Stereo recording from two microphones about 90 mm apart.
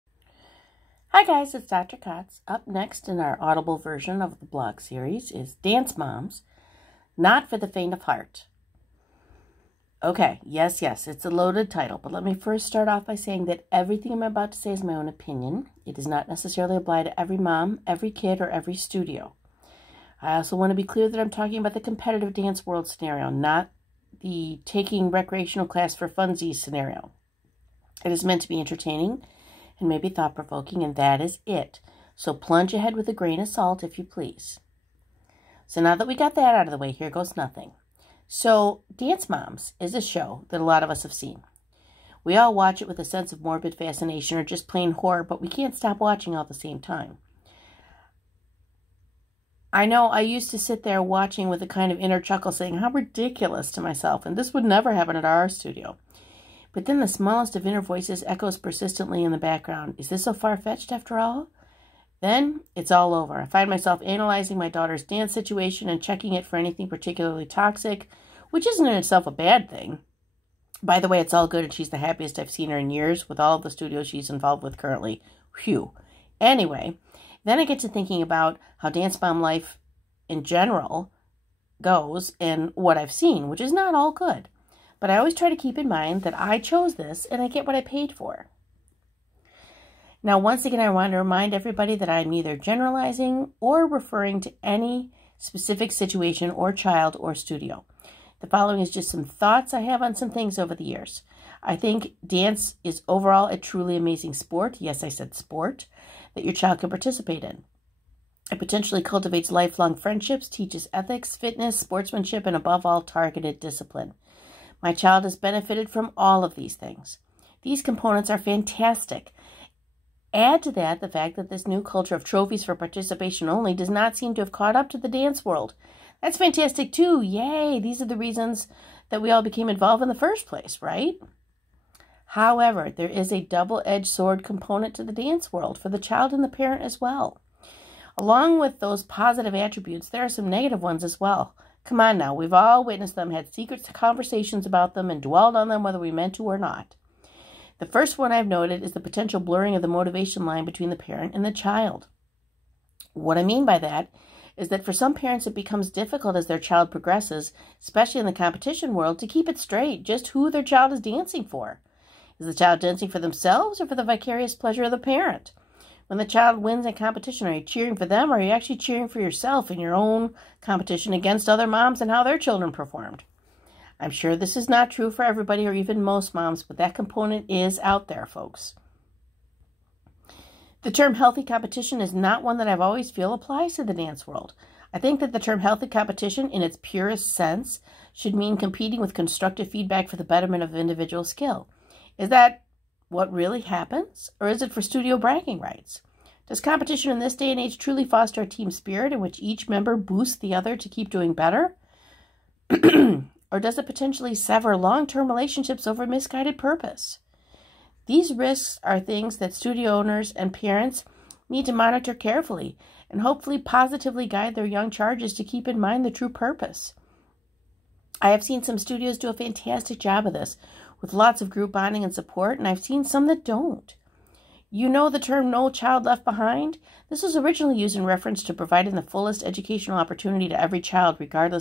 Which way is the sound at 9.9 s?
20° right (ahead or behind).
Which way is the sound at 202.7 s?
15° right (ahead or behind).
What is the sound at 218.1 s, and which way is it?
Speech, 15° right (ahead or behind).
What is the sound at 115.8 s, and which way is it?
A woman's voice, 20° right (ahead or behind).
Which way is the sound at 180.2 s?
15° right (ahead or behind).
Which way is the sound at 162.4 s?
15° right (ahead or behind).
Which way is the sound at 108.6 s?
20° right (ahead or behind).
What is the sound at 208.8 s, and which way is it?
Speech, 10° right (ahead or behind).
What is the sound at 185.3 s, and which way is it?
A woman's voice, 15° right (ahead or behind).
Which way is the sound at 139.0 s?
20° right (ahead or behind).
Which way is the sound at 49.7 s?
20° right (ahead or behind).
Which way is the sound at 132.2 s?
20° right (ahead or behind).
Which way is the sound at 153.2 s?
15° right (ahead or behind).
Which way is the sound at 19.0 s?
15° right (ahead or behind).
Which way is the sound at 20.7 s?
20° right (ahead or behind).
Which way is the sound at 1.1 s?
15° right (ahead or behind).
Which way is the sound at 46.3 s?
20° right (ahead or behind).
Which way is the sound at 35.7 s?
20° right (ahead or behind).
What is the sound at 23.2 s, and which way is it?
Speech, 20° right (ahead or behind).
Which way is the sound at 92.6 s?
25° right (ahead or behind).